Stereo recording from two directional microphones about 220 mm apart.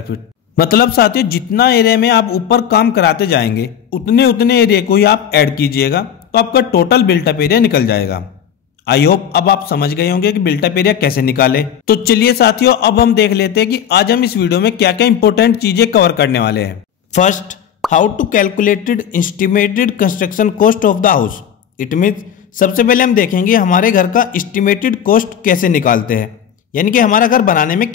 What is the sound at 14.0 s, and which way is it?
Speech, 45° left (ahead or behind).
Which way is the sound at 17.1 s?
35° left (ahead or behind).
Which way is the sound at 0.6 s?
45° left (ahead or behind).